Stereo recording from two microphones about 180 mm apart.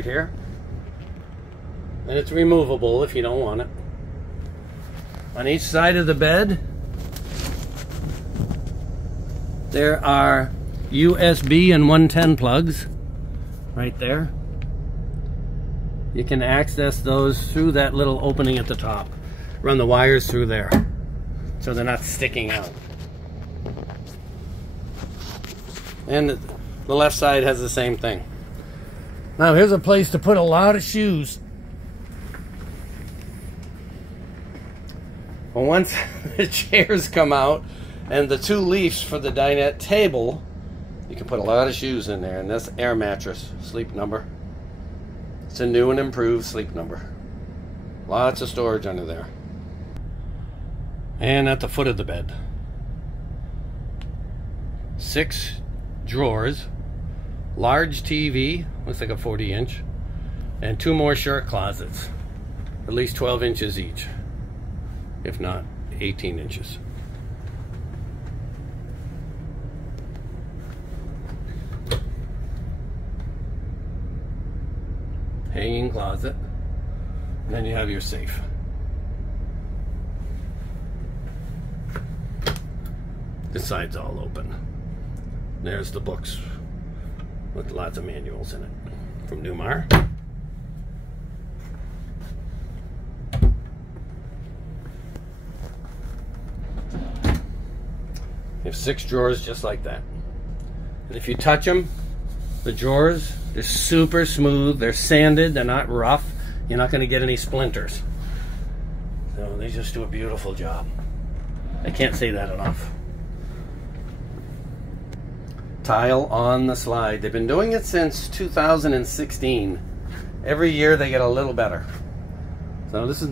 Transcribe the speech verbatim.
here, and it's removable if you don't want it. On each side of the bed there are U S B and one ten plugs right there. You can access those through that little opening at the top. Run the wires through there so they're not sticking out. And the left side has the same thing. Now here's a place to put a lot of shoes. Well, once the chairs come out and the two leaves for the dinette table, you can put a lot of shoes in there. And that's Air Mattress, Sleep Number. It's a new and improved Sleep Number. Lots of storage under there. And at the foot of the bed, six drawers, large T V, looks like a forty inch, and two more shirt closets, at least twelve inches each, if not eighteen inches. Hanging closet, and then you have your safe. This side's all open. There's the books with lots of manuals in it from Newmar. You have six drawers just like that. And if you touch them, the drawers, they're super smooth, they're sanded, they're not rough. You're not going to get any splinters. So they just do a beautiful job. I can't say that enough. Tile on the slide. They've been doing it since two thousand sixteen. Every year they get a little better. So this is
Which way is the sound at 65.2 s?
10° right (ahead or behind).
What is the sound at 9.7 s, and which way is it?
Speech, 5° right (ahead or behind).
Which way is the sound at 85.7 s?
Centre (ahead or behind).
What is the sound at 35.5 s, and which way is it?
Speech, 15° left (ahead or behind).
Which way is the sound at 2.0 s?
25° right (ahead or behind).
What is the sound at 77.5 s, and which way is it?
Speech, 10° right (ahead or behind).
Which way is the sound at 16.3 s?
25° left (ahead or behind).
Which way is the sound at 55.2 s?
5° right (ahead or behind).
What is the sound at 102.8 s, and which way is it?
Speech, 10° left (ahead or behind).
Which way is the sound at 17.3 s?
10° left (ahead or behind).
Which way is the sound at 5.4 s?
5° right (ahead or behind).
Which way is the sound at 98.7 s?
5° left (ahead or behind).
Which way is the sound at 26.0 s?
5° right (ahead or behind).